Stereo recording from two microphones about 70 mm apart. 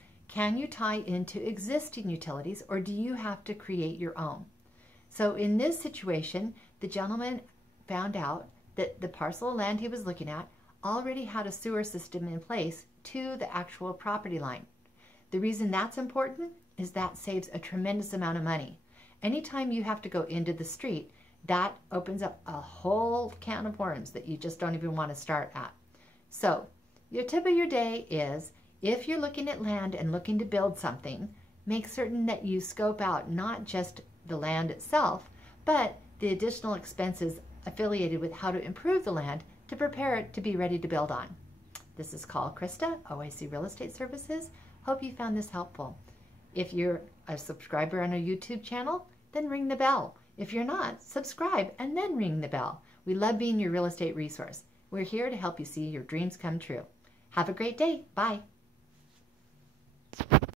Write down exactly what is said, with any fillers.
Can you tie into existing utilities, or do you have to create your own? So in this situation, the gentleman found out that the parcel of land he was looking at already had a sewer system in place to the actual property line. The reason that's important is that saves a tremendous amount of money. Anytime you have to go into the street, that opens up a whole can of worms that you just don't even want to start at. So your tip of your day is, if you're looking at land and looking to build something, make certain that you scope out not just the land itself, but the additional expenses affiliated with how to improve the land to prepare it to be ready to build on. This is Call Krista, O I C Real Estate Services. Hope you found this helpful. If you're a subscriber on our YouTube channel, then ring the bell. If you're not, subscribe and then ring the bell. We love being your real estate resource. We're here to help you see your dreams come true. Have a great day. Bye.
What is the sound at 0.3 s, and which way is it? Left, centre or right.
A woman's voice, left.